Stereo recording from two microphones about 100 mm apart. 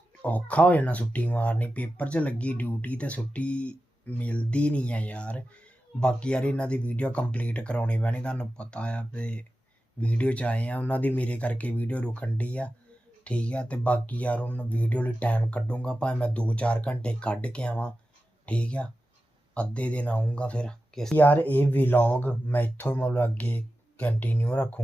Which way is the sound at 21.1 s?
15° left (ahead or behind).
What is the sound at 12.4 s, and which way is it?
Speech, 15° left (ahead or behind).